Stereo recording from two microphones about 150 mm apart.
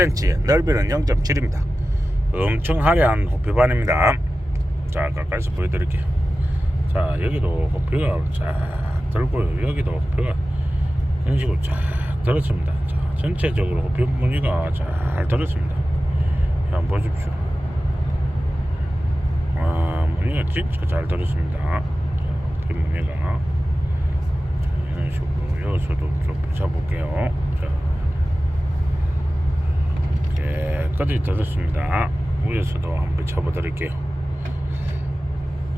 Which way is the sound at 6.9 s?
10° right (ahead or behind).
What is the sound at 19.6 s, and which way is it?
Vehicle, 15° right (ahead or behind).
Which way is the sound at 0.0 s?
25° right (ahead or behind).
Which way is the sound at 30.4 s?
15° right (ahead or behind).